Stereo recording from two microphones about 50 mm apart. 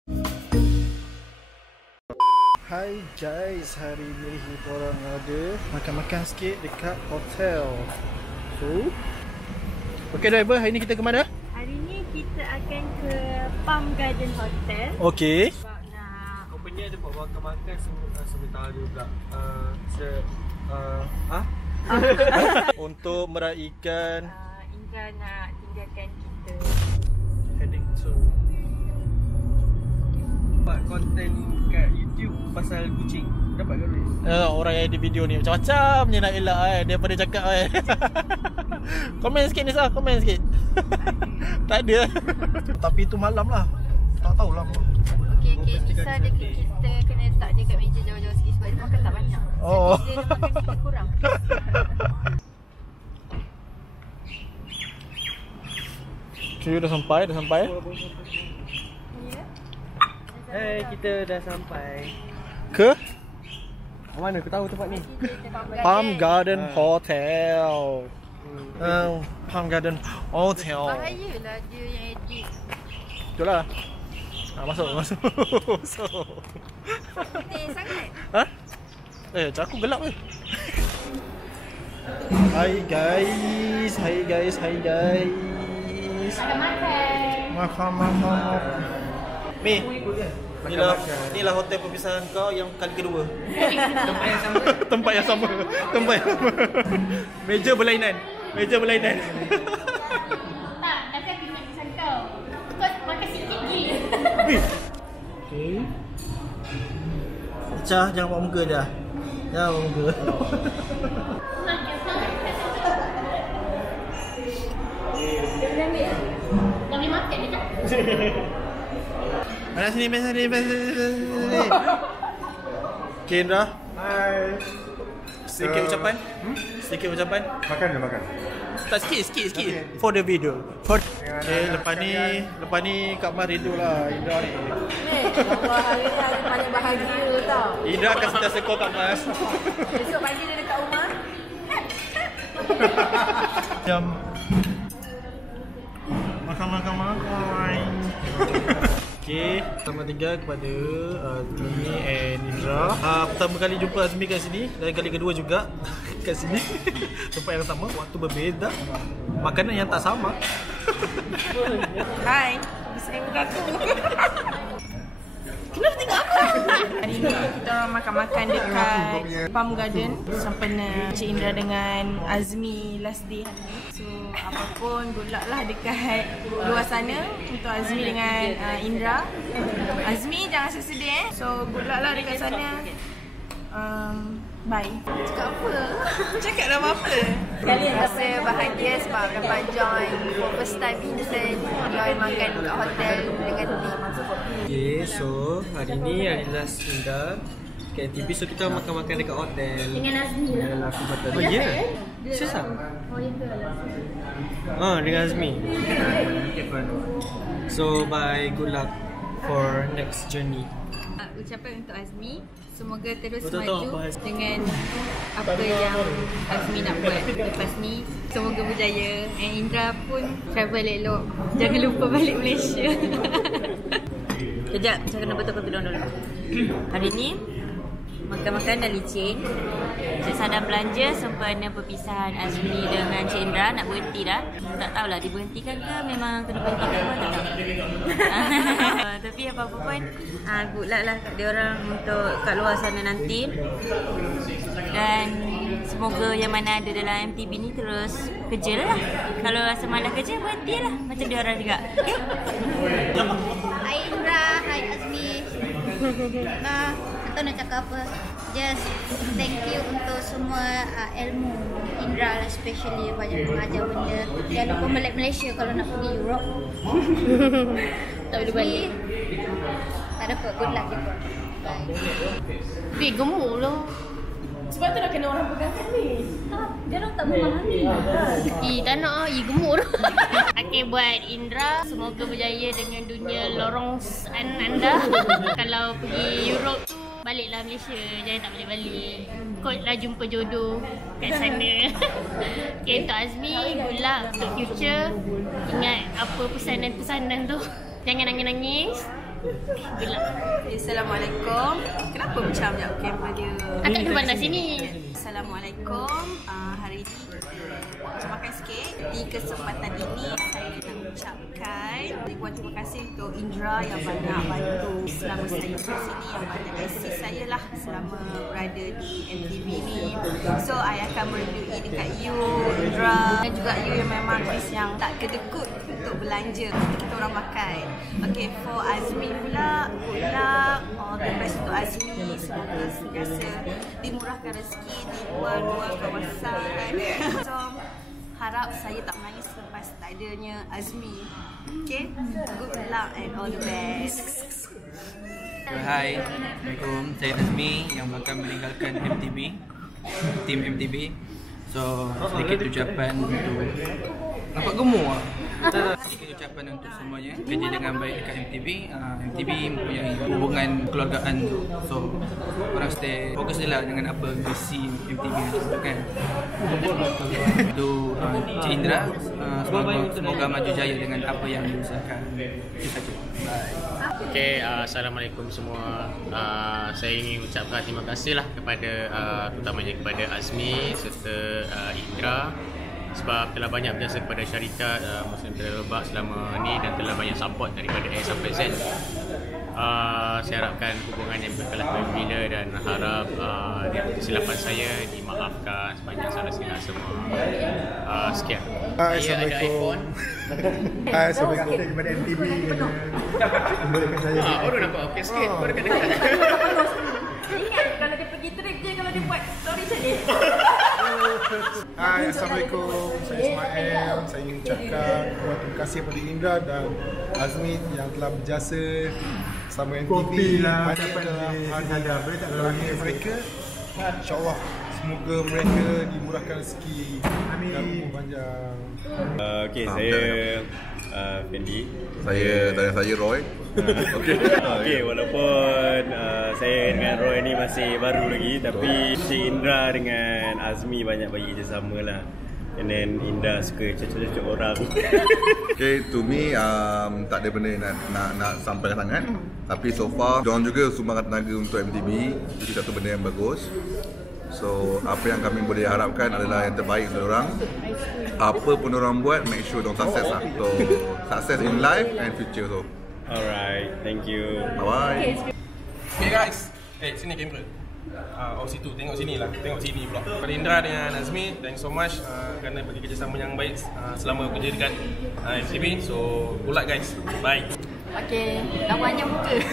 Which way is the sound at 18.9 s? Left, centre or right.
Centre.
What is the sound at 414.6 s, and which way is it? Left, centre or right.
A man's voice, centre.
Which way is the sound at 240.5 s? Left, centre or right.
Centre.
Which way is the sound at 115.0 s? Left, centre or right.
Centre.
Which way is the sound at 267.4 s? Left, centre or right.
Right.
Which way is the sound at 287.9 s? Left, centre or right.
Centre.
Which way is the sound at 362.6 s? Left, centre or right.
Centre.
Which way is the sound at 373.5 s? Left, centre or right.
Centre.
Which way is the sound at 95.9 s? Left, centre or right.
Centre.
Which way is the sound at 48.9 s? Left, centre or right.
Centre.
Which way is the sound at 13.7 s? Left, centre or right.
Centre.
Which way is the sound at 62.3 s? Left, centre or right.
Centre.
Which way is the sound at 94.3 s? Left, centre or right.
Centre.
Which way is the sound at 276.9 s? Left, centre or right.
Left.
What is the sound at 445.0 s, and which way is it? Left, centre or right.
Speech, right.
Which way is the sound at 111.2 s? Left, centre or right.
Centre.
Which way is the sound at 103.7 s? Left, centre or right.
Left.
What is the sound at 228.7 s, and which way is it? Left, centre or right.
A woman's voice, centre.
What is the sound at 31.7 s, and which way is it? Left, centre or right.
Vehicle, centre.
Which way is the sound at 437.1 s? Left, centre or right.
Right.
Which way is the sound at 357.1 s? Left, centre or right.
Centre.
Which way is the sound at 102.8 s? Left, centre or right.
Left.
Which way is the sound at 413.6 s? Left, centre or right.
Centre.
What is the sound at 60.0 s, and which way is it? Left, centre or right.
Hiccup, left.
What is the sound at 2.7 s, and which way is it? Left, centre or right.
Speech, centre.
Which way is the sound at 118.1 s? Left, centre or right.
Centre.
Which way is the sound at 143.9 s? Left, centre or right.
Centre.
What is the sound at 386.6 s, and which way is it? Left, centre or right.
Speech, centre.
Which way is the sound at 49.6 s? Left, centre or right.
Centre.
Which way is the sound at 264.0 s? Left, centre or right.
Centre.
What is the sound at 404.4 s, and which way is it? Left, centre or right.
Speech, centre.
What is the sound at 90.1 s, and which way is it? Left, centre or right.
A man's voice, centre.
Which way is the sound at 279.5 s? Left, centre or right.
Centre.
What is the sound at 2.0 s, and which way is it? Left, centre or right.
Beep, centre.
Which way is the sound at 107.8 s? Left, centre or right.
Centre.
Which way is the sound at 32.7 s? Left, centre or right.
Centre.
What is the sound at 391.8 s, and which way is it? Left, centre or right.
Speech, centre.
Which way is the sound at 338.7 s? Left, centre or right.
Centre.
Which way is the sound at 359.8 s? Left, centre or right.
Centre.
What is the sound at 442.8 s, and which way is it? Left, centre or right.
Speech, centre.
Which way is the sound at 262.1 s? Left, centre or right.
Centre.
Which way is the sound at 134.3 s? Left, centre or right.
Centre.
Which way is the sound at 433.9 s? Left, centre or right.
Centre.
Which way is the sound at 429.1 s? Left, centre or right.
Centre.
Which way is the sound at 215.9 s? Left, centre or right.
Centre.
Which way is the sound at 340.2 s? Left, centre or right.
Centre.